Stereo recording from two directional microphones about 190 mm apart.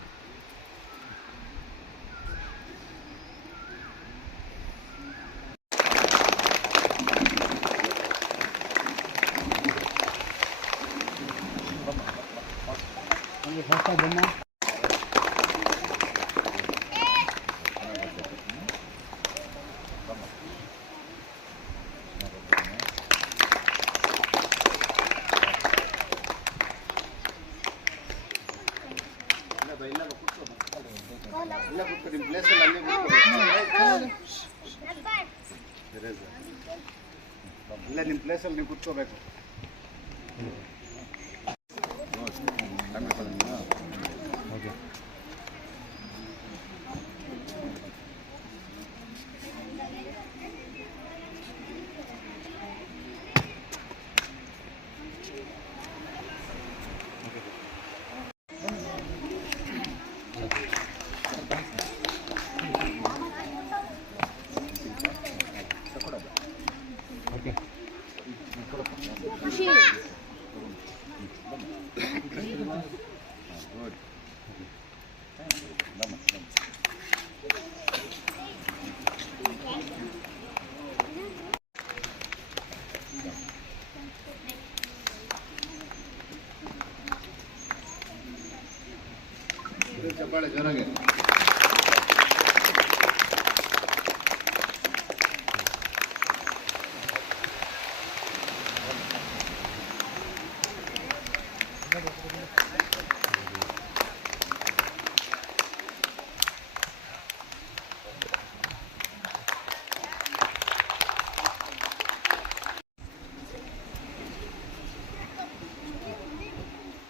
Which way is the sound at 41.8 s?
45° right (ahead or behind).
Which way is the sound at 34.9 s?
35° right (ahead or behind).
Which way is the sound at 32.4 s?
40° right (ahead or behind).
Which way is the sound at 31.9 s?
50° right (ahead or behind).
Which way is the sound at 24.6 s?
35° right (ahead or behind).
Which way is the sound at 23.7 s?
30° left (ahead or behind).